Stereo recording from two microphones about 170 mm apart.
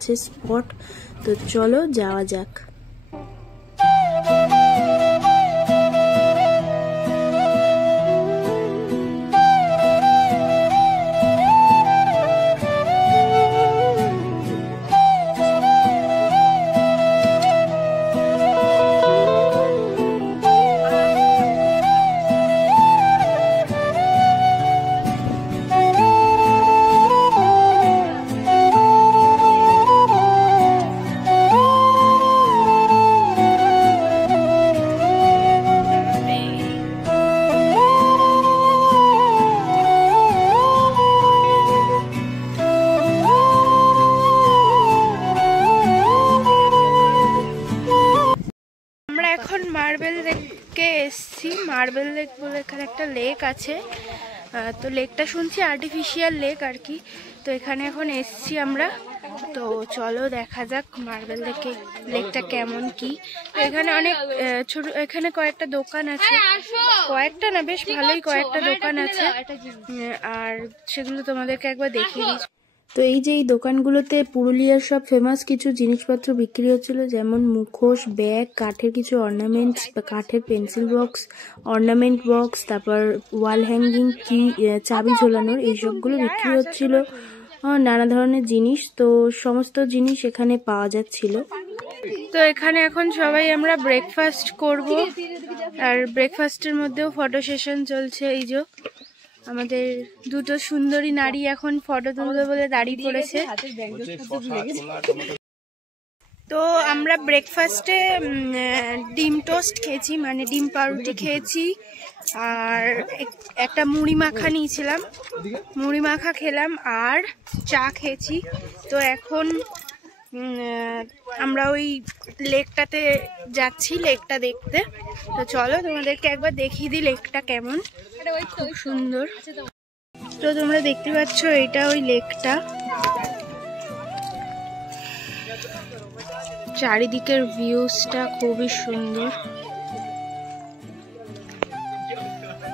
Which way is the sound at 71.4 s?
Centre (ahead or behind).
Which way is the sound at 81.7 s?
10° left (ahead or behind).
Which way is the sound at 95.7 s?
5° left (ahead or behind).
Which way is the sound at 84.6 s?
10° left (ahead or behind).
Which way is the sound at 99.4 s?
5° right (ahead or behind).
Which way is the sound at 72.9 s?
15° left (ahead or behind).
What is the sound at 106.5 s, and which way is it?
Music, 5° left (ahead or behind).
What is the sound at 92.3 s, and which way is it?
Speech, 10° left (ahead or behind).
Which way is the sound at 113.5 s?
5° left (ahead or behind).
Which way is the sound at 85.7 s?
10° left (ahead or behind).